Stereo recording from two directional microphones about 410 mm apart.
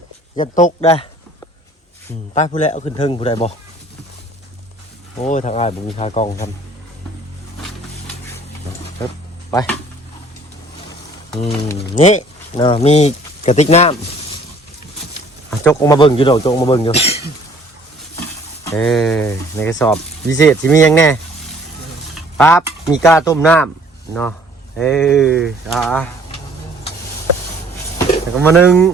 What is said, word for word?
ยันตกได้ไปผู้ใดเอาขึ้นทึงผู้ใดบอกโอ้ยทางอ้ายบุญมีคากองครับไปอืมนี่เนาะมีกระติกน้ำจกออกมาเบิ่งอยู่ดอกจกออกมาเบิ่งอยู่เออในกระสอบพิเศษที่มียังแน่ปั๊บมีกาต้มน้ำเนาะเอออ่าแล้วก็มานึ่ง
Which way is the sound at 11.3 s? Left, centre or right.
Centre.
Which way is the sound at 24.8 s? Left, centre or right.
Centre.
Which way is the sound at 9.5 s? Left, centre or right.
Centre.